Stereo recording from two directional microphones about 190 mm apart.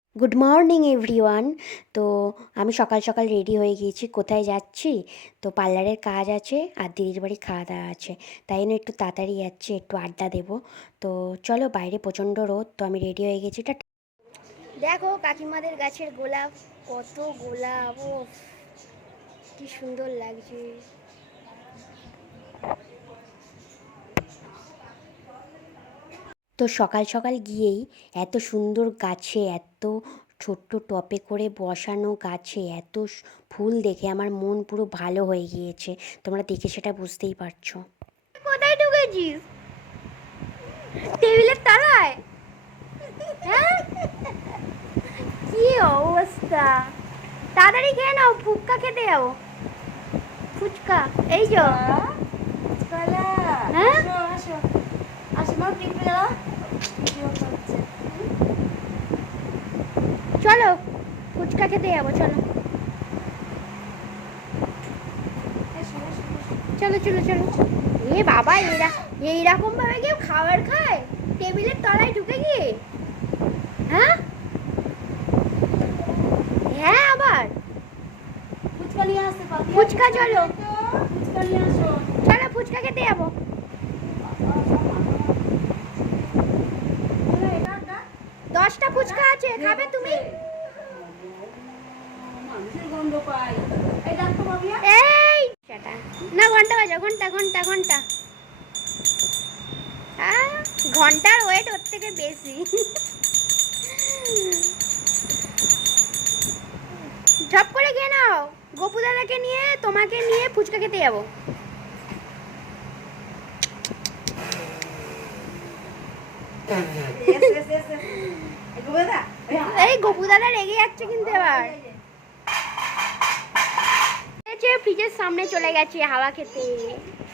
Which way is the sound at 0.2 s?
30° left (ahead or behind).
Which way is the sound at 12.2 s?
40° left (ahead or behind).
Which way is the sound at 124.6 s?
5° left (ahead or behind).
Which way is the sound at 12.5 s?
30° left (ahead or behind).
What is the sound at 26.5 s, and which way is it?
Speech, 30° left (ahead or behind).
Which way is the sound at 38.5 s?
Centre (ahead or behind).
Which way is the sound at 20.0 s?
40° right (ahead or behind).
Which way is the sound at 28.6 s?
10° left (ahead or behind).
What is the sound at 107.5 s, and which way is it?
Speech, 10° right (ahead or behind).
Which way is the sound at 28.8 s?
25° left (ahead or behind).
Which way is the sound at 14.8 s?
45° right (ahead or behind).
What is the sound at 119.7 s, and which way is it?
Speech, 10° right (ahead or behind).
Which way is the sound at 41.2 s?
5° right (ahead or behind).